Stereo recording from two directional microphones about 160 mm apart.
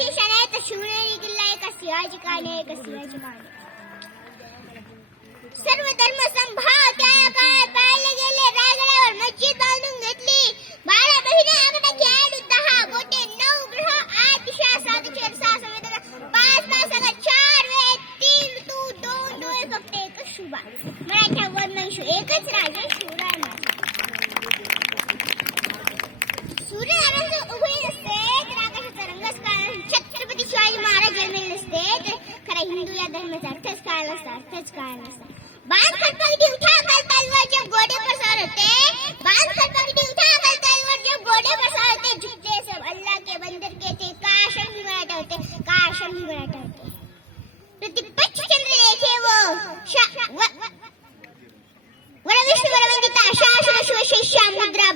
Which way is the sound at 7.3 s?
10° right (ahead or behind).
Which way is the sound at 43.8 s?
40° left (ahead or behind).